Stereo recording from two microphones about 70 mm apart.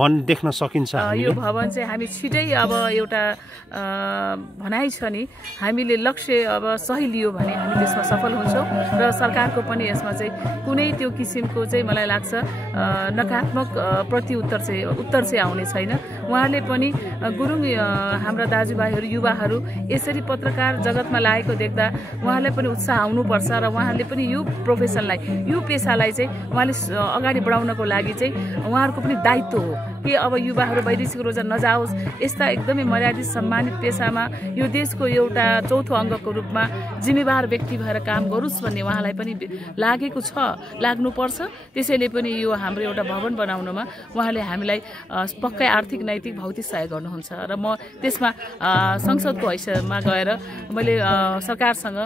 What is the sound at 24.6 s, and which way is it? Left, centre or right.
Speech, centre.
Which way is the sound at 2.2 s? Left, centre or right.
Left.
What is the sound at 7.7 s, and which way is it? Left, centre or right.
Speech, right.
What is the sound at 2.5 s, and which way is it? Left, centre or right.
Speech, left.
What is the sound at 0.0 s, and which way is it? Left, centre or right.
Speech, centre.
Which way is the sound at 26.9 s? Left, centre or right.
Left.